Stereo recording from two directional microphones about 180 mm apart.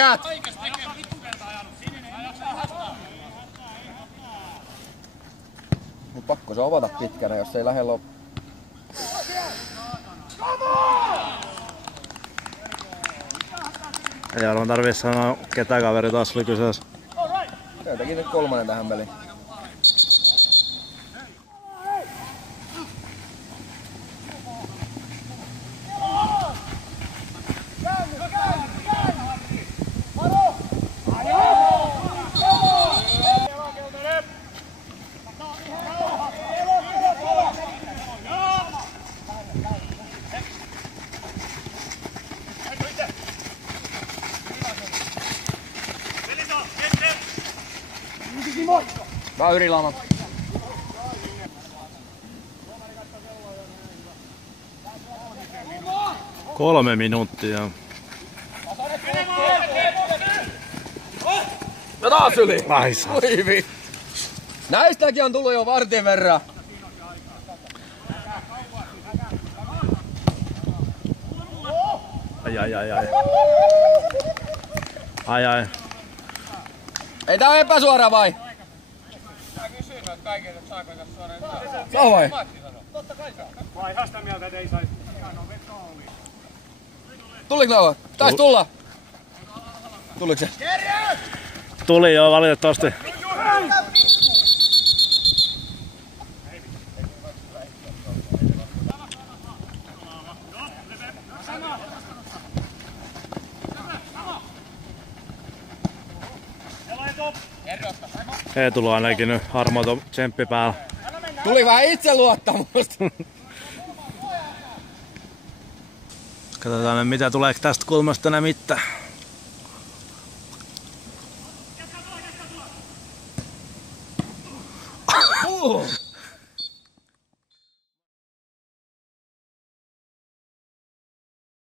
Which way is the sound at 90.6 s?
5° right (ahead or behind).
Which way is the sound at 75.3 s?
10° left (ahead or behind).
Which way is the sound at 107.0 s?
20° right (ahead or behind).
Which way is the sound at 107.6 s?
Centre (ahead or behind).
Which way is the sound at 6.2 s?
40° left (ahead or behind).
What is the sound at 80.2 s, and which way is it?
Speech, 5° right (ahead or behind).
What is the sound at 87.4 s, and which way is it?
Speech, 35° left (ahead or behind).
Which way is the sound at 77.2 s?
35° left (ahead or behind).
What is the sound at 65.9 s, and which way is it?
Speech, 25° left (ahead or behind).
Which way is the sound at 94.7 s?
Centre (ahead or behind).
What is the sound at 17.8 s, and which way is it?
Speech, 40° left (ahead or behind).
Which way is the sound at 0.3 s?
5° right (ahead or behind).